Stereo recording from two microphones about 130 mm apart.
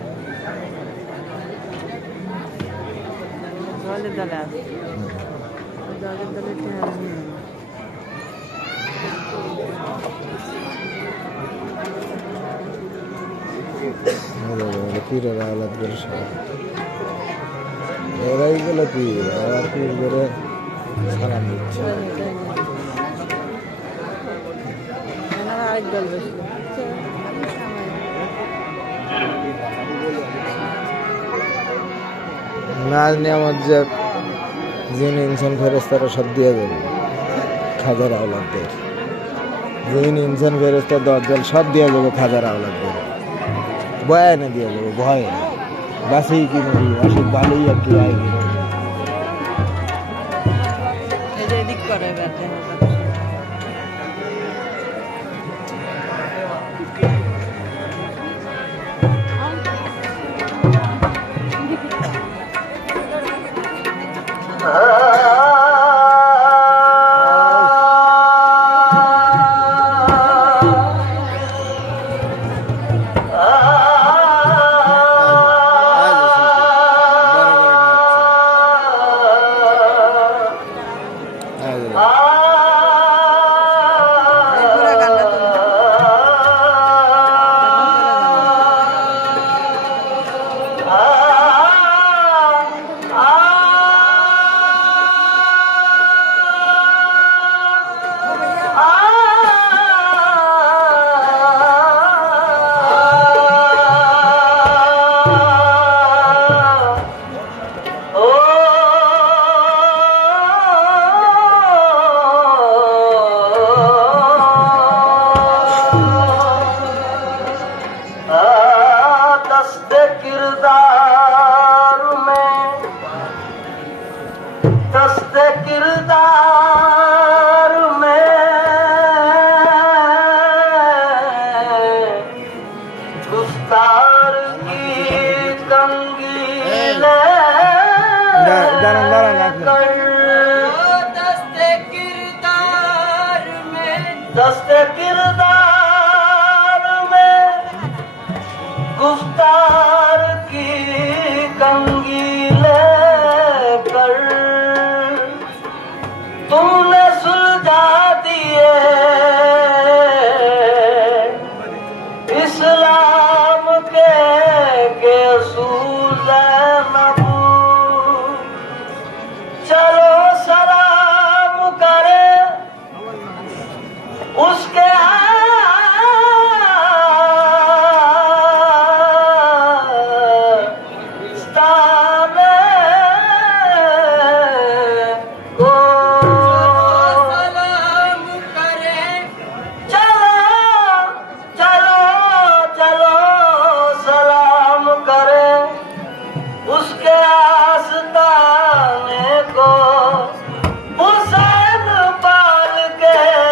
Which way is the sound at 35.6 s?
45° left (ahead or behind).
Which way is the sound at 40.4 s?
40° left (ahead or behind).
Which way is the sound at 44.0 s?
40° left (ahead or behind).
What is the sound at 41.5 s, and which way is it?
Speech, 50° left (ahead or behind).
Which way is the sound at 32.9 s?
35° left (ahead or behind).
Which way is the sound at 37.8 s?
45° left (ahead or behind).